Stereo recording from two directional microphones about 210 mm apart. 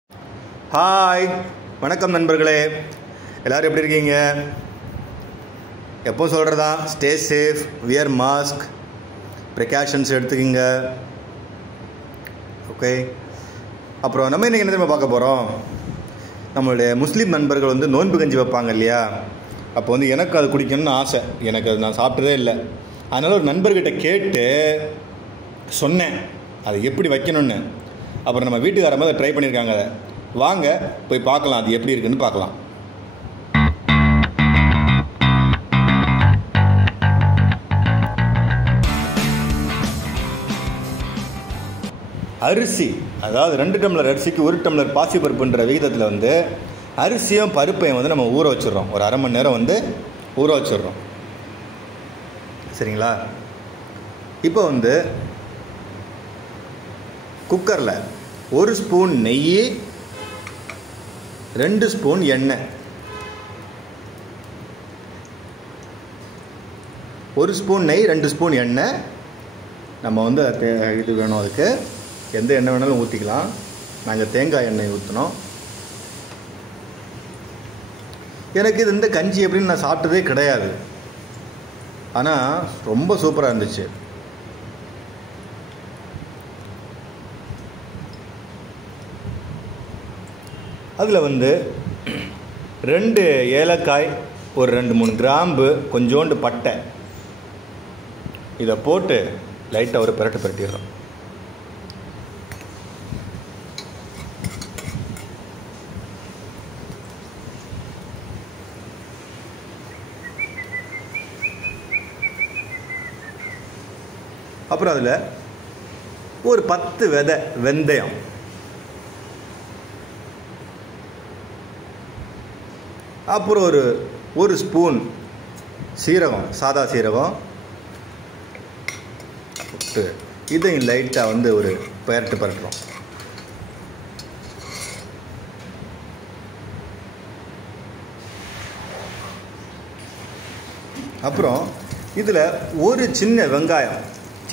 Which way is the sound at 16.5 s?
15° right (ahead or behind).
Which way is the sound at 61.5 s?
15° right (ahead or behind).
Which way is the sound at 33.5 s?
Centre (ahead or behind).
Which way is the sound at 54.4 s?
15° right (ahead or behind).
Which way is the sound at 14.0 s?
15° right (ahead or behind).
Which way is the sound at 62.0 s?
15° right (ahead or behind).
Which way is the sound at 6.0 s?
15° right (ahead or behind).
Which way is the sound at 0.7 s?
10° right (ahead or behind).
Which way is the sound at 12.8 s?
15° right (ahead or behind).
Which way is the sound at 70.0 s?
20° right (ahead or behind).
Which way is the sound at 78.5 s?
15° right (ahead or behind).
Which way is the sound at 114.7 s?
15° right (ahead or behind).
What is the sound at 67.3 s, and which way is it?
Speech, 20° right (ahead or behind).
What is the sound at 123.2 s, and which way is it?
A man's voice, 15° right (ahead or behind).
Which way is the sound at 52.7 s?
20° right (ahead or behind).